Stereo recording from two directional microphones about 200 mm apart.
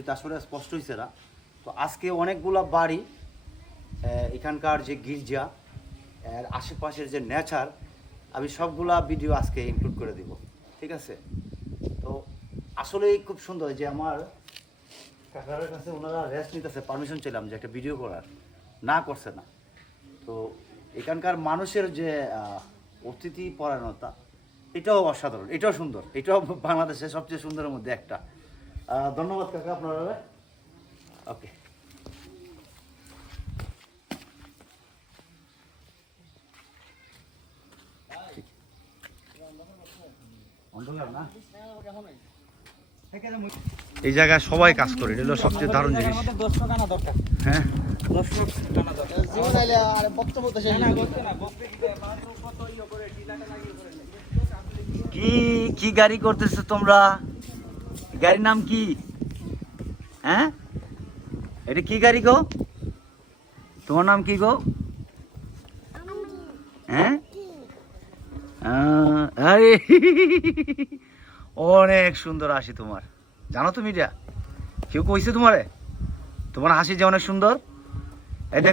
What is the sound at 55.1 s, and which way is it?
Speech, 5° right (ahead or behind).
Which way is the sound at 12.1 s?
Centre (ahead or behind).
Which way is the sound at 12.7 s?
Centre (ahead or behind).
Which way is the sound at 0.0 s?
Centre (ahead or behind).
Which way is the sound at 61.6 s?
15° right (ahead or behind).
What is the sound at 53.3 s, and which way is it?
Speech, 15° left (ahead or behind).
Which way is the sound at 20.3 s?
5° left (ahead or behind).